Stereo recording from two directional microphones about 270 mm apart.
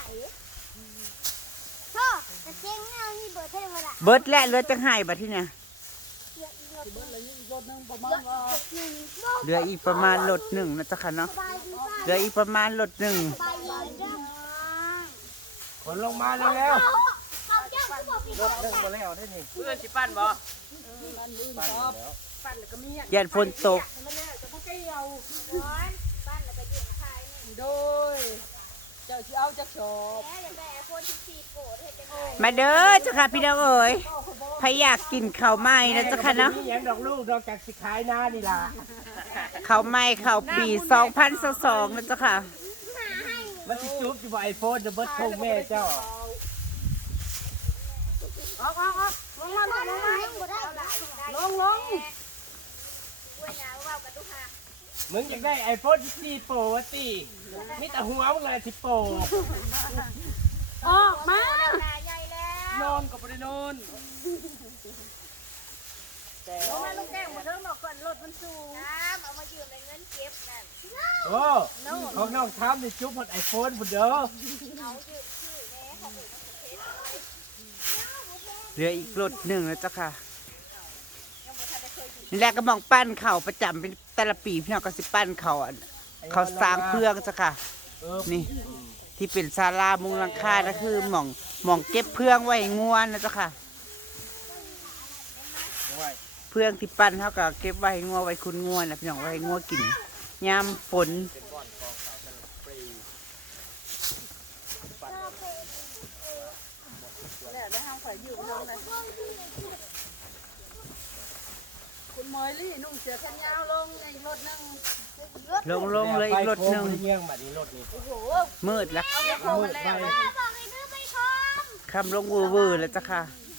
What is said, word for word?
พ่อแต่เจ๊งเงานี่เบิร์ดเท่าไหร่เบิร์ดแล้วเลือดจังไห้บัดที่เนี่ยเรืออีกประมาณรถหนึ่งนะจ๊ะค่ะเนาะเรืออีกประมาณรถหนึ่งคนลงมาแล้วรถหนึ่งมาแล้วได้นี่เพื่อนสิปั้นบ่ปั้นแล้วก็มียันฝนตกโดยเจ้าสิเอาจักโฉบมาเด้อจ้ะค่ะพี่น้องเอ๋ยใครอยากกินข้าวไหม้นะจ้ะค่ะเนาะยังดอกลูกดอกจากสิขายหน้านี่ล่ะข้าวไหม้ข้าวปีสองพันสองนะจ้ะค่ะมันสิจุ๊บอยู่บ่ไอโฟนจะเบิดโค้งแม่เจ้าออกออกออกลงมาลงมาลงลงมึงอยากได้ไอโฟนสี่โปรวะตีมีแต่หัวมึงเลยสิโปรออกมานอนกับไปนอนลงมาลูกแก้งมาเริ่มบอกก่อนรถมันสูงเอามายืมในเงินเก็บนั่นโอ้ของน้องทำในจุ๊บหมดไอโฟนหมดเด้อเรืออีกรถหนึ่งแล้วจ้ะค่ะนี่แหละก็มองปั้นเข่าประจำเป็นแต่ละปีพี่น้องก็สิปั้นเข่าเขาสร้างเพื่องจ้ะค่ะนี่ที่เป็นศาลามุงหลังคาก็คือมองมองเก็บเพื่องไว้ง่วนนะจ้ะค่ะเพื่องที่ปั้นเท่ากับเก็บไว้งัวไว้คุณง่วนนะพี่น้องไว้งัวกินยามฝนคุณมอยลี่นุ่งเสื้อแขนยาวลงในรถนึงลงลงเลยอีกรถหนึ่งมืดแล้วมืดไปคำลงวูวือแล้วจ้ะค่ะ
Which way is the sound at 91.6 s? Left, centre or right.
Centre.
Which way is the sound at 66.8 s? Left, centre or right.
Centre.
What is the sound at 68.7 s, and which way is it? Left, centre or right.
Speech, centre.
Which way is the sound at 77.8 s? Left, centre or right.
Centre.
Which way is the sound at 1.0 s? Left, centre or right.
Centre.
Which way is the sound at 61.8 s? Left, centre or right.
Centre.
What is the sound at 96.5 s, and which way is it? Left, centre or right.
Speech, centre.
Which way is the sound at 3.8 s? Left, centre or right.
Centre.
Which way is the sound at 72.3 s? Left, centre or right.
Centre.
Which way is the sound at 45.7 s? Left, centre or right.
Centre.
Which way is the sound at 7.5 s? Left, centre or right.
Centre.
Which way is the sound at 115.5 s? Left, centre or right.
Centre.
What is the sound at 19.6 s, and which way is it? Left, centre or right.
Speech, centre.